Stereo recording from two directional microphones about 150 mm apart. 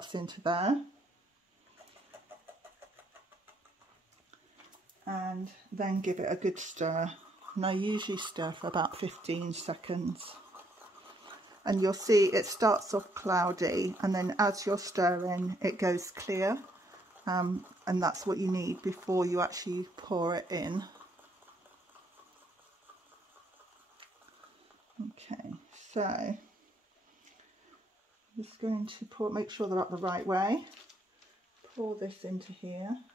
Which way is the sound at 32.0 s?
35° right (ahead or behind).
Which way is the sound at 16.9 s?
25° right (ahead or behind).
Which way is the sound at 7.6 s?
35° right (ahead or behind).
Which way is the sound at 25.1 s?
50° right (ahead or behind).